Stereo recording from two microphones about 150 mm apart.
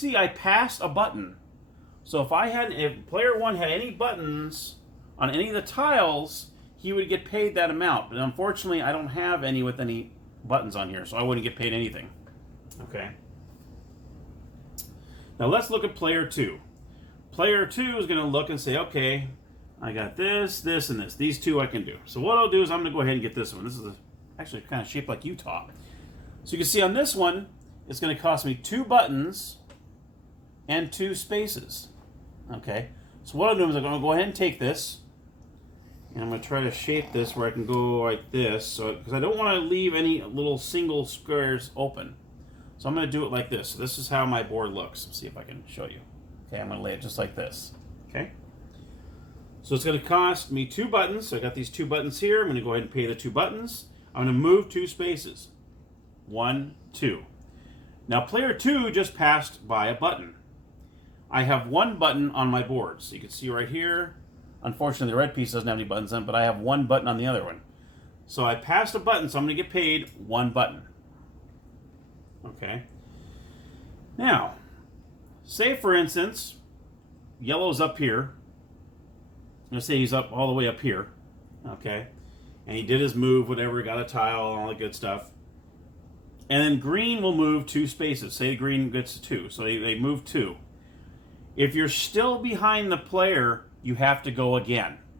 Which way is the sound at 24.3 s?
25° right (ahead or behind).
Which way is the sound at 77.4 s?
30° right (ahead or behind).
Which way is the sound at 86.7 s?
30° right (ahead or behind).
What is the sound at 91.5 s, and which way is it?
Speech, 35° right (ahead or behind).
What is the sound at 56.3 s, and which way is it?
Speech, 30° right (ahead or behind).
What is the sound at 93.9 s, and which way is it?
Speech, 35° right (ahead or behind).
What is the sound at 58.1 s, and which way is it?
Speech, 25° right (ahead or behind).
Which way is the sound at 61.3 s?
30° right (ahead or behind).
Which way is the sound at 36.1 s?
25° right (ahead or behind).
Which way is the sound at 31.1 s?
25° right (ahead or behind).